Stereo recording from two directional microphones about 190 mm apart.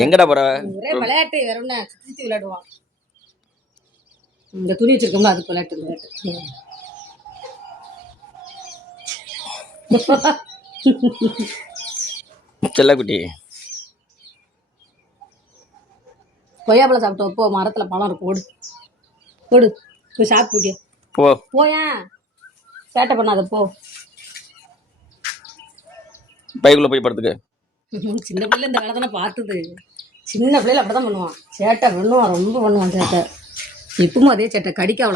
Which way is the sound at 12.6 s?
5° left (ahead or behind).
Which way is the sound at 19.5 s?
35° right (ahead or behind).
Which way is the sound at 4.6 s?
15° right (ahead or behind).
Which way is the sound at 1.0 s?
40° right (ahead or behind).